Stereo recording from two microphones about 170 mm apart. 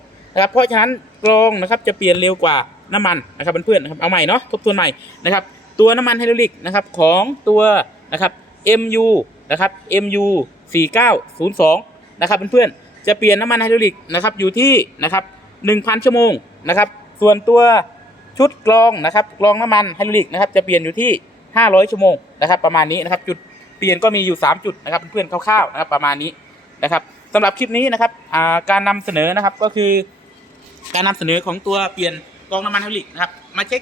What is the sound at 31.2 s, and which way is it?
A man's voice, 10° left (ahead or behind).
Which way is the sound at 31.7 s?
5° right (ahead or behind).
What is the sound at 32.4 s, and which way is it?
A man's voice, 10° left (ahead or behind).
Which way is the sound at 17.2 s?
15° left (ahead or behind).